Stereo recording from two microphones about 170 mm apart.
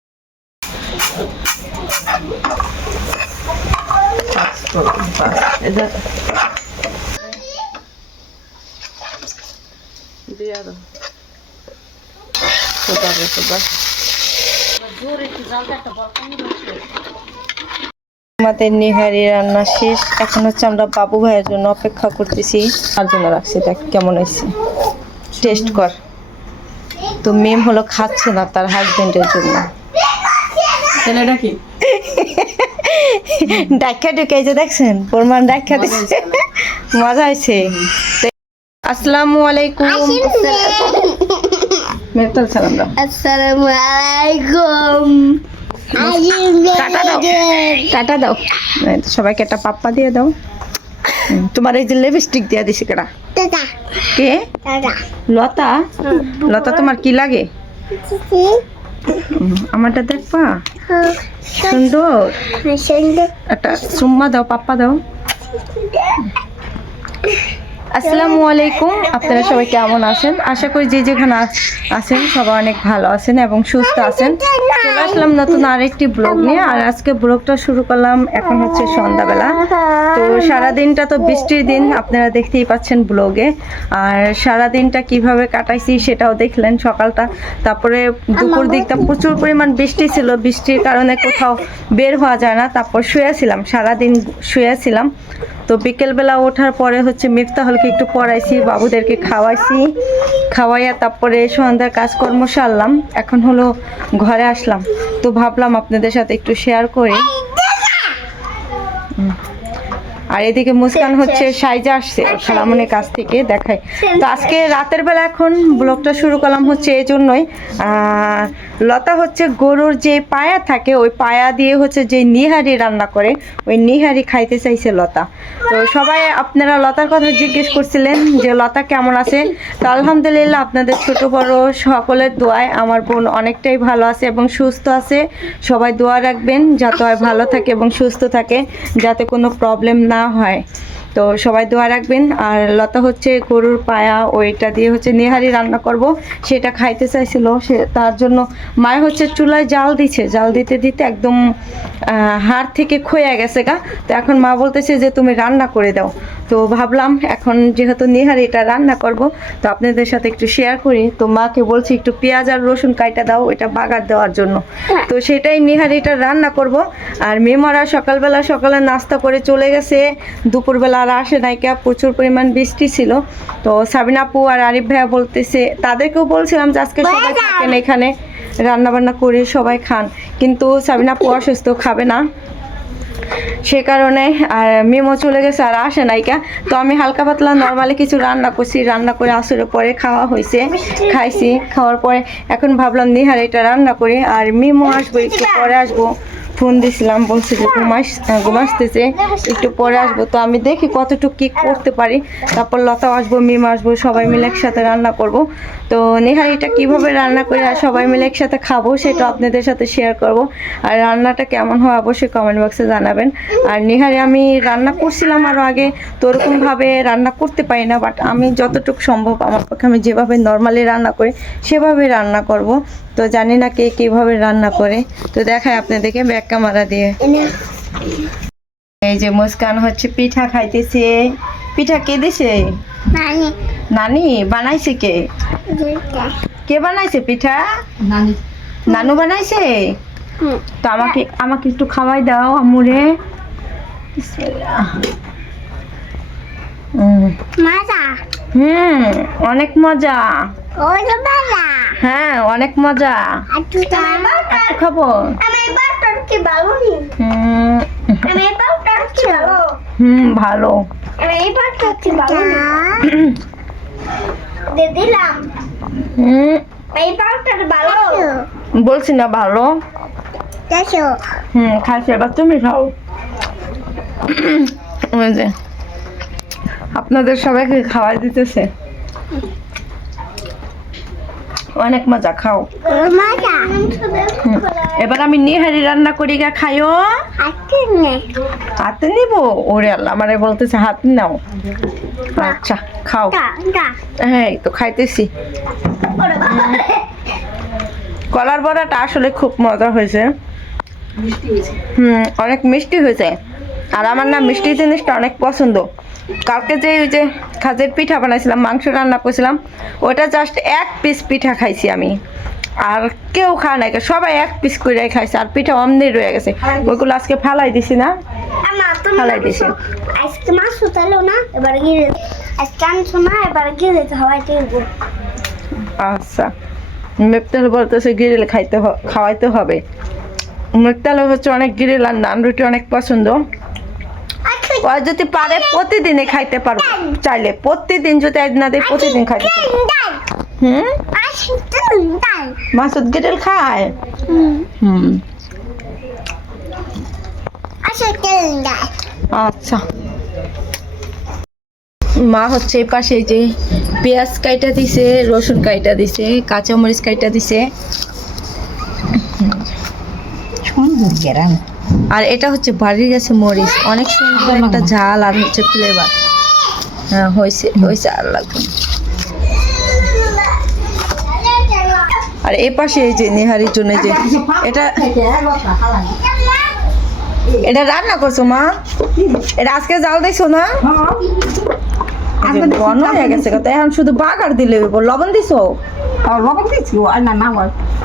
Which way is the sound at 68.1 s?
Centre (ahead or behind).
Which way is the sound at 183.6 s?
5° right (ahead or behind).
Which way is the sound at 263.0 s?
Centre (ahead or behind).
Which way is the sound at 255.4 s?
60° right (ahead or behind).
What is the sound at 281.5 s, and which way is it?
Speech, 10° left (ahead or behind).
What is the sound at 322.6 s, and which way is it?
A woman's voice, 10° right (ahead or behind).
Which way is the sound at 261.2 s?
55° right (ahead or behind).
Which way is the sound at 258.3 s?
70° right (ahead or behind).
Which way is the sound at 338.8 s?
35° right (ahead or behind).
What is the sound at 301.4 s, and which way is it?
Speech, 25° right (ahead or behind).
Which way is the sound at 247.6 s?
20° right (ahead or behind).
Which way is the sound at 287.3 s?
15° right (ahead or behind).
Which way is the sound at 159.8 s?
10° right (ahead or behind).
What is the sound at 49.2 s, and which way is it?
Speech, 5° left (ahead or behind).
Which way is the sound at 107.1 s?
25° right (ahead or behind).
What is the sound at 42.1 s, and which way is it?
Speech, 10° left (ahead or behind).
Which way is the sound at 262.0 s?
20° right (ahead or behind).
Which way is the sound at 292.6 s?
5° left (ahead or behind).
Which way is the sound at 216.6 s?
10° right (ahead or behind).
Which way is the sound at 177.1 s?
35° right (ahead or behind).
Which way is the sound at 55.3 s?
5° right (ahead or behind).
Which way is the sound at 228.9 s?
10° left (ahead or behind).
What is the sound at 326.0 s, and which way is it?
Speech, centre (ahead or behind).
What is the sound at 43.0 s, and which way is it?
Child singing, 20° right (ahead or behind).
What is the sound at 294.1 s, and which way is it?
Speech, centre (ahead or behind).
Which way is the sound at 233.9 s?
5° left (ahead or behind).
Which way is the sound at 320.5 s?
90° right.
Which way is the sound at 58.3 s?
20° right (ahead or behind).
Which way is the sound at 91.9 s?
5° right (ahead or behind).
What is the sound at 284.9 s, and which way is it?
Speech, centre (ahead or behind).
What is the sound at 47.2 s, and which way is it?
Speech, 70° right (ahead or behind).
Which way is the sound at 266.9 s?
55° right (ahead or behind).